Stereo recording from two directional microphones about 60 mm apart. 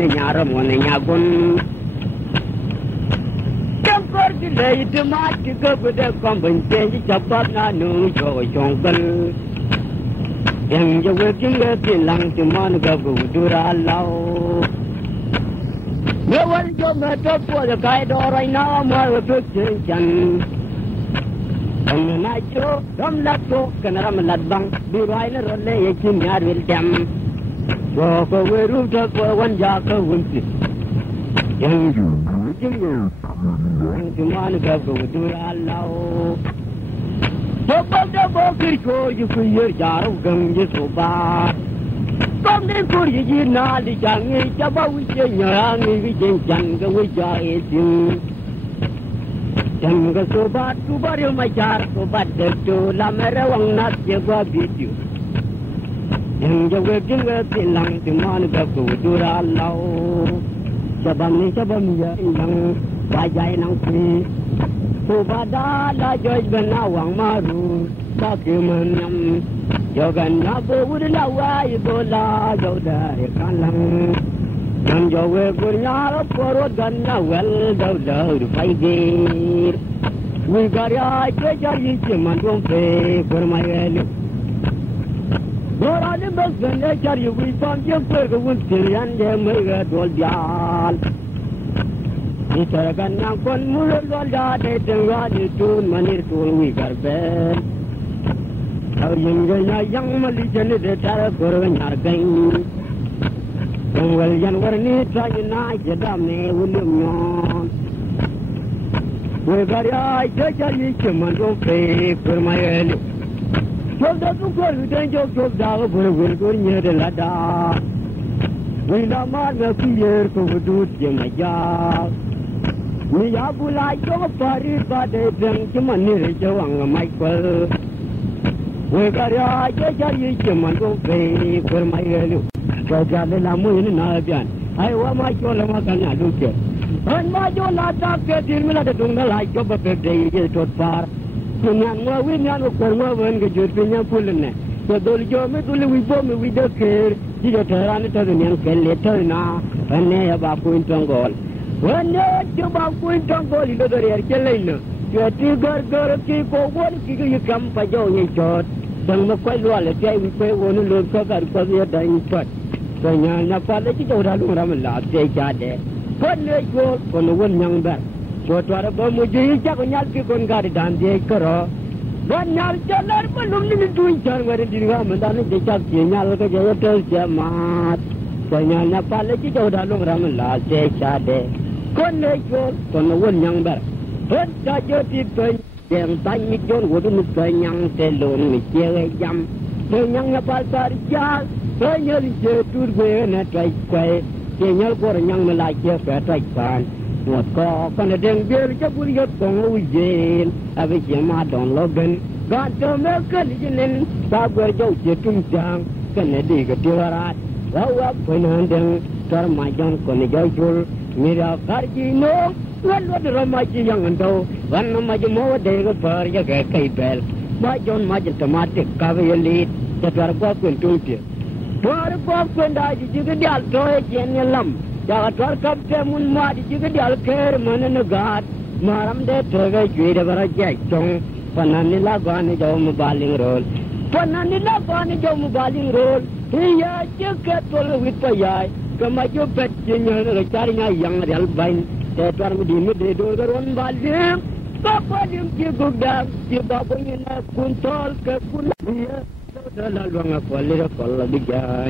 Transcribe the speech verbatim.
ñaaram wala ñaagun kam kor gi lay de mat ki gëb de kombañ teji jabab na nu jo jongal yang jawe kinga tilang cuman gëb dura law Yawal jo ma to po de kai do rai na ma pek chan Ang na jo dam la to kanaram ladbang durai na rolle yakin yar wil dam Go go we ru to ko wan ja ko wun pi Yang jingo cuman gëb dura law To pa da bo kir ko yu ku yer jaru gang je so ba Kom đến kur yi yi na di chang yi cha ba wi che nya ngi wi chen chang ga wi ja e sin chang ga so ba tu ba ri ma jar so ba de tu la me ra wang na che ba bi tu yang ja we jing ga ti lang ti man ga ku du ra lao cha ba ni cha ba mi ya yang ba jai nang pi so ba da la joi ba na wang ma ru ba ke man nam Yogan na bo wud la wa bo la yo da kan lang nam jo we gur nya ro poro gan na wel do do fai ge we gar ya ke jar yi che man dom pe gur mai el Dora de bas gan le jar yi we pam je per go wud til yan de me ga dol dial ni tar gan na kon mu dol da de tengwa de tun manir tun we gar be Aur yang gaya yang mali jane de cara korang nyargai, tunggal yang warni trai na jadam ne ulumnya. Berkarya jajari cuman dope permain. Jogda tu kor dan jog jog dah bergur gurnya de lada. Bila mana kier ko hudud yang majak. Ni abu lai jog pari pada deng cuman ni jawang Michael. We karya jajari cuman dope permain. Kajale lamu ini nabian. Ay wa ma jola makan adu ke. An ma jola tak ke dirmila de tunggal ay coba berde je tot par. Kunyan ma winyan ko ma wen ke jurpinya pulne. To dol jo me dol wi bo me wi de ker. Di de taran ta dunyan kelle tarna. Anne ya ba ku intongol. Wanne jo ba ku intongol lo dor yer kelle no. Yo ti gar gar ki ko won ki ki kam pa jo ye jot. Dang ma kwai lo le tai wi pe won lo ka gar ko ye dai pat. Kanya na pala ci taw dalu ram la te jade kon le ko kon won nyang bar so twara ba mu ji ja ko nyal ki kon gari dan de karo ban nyal jalar ba lum ni tu jar ware dirga mandan de ja ki nyal ko je to jamat kanya na pala ci taw dalu ram la te jade kon le ko kon won nyang bar kon ja je ti ton yang tan mi jon wo du kanyang te lon mi je jam kanyang na pal tar ja Kanyal je turbe na trai kwai kenyal kor nyang me lai je fa trai pan mot ko kon deng ber je bur yot kong u jen ave je ma don logan ga to me kan jinen ta gor jo je tum jang kan de ga tiwarat wa wa pon deng tar ma jong kon jo jul mira karji no wan wad rama ji yang ndo wan ma je mo de ga par ya ga kai bel ma jon ma je tomatik ka ve lit tar ko kun tu ti Tuar kau kenda juga di altoy jenyelam, jangan tuar kapte mun madi juga di alker mana negat, maram de tergai jual berajak jong, panani lagani jauh mubaling roll, panani lagani jauh mubaling roll, iya juga tuar wit payai, kemaju pet jenyel carinya yang real bain, tuar mudi de doron baling, kapalim cigudak, cibabunya kuntol ke kuliah. Dalam luang apa lera kalau bijak.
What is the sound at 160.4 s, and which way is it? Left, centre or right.
A man's voice, left.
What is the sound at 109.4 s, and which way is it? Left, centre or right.
A man's voice, left.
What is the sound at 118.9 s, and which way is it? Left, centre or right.
A man's voice, left.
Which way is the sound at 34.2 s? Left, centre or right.
Left.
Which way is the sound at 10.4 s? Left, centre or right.
Left.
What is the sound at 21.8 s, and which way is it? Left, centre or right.
Speech, left.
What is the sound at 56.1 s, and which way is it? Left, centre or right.
A man's voice, left.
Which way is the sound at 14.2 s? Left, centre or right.
Left.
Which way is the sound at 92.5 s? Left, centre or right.
Left.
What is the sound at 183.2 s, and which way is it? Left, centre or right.
Speech, left.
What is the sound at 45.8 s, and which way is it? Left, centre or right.
A man's voice, left.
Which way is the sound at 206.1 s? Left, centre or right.
Left.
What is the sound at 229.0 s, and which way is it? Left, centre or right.
Speech, left.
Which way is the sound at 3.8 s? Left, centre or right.
Left.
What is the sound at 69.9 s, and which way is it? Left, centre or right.
Speech, left.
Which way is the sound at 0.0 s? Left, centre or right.
Left.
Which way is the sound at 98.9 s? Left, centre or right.
Left.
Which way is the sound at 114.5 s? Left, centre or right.
Left.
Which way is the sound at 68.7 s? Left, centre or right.
Left.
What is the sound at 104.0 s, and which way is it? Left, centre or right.
A man's voice, left.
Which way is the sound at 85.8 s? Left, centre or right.
Left.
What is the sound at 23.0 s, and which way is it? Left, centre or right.
Speech, left.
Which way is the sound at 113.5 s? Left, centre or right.
Left.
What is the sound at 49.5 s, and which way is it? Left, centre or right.
A man's voice, left.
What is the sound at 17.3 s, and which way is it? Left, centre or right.
Speech, left.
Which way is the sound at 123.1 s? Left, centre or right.
Left.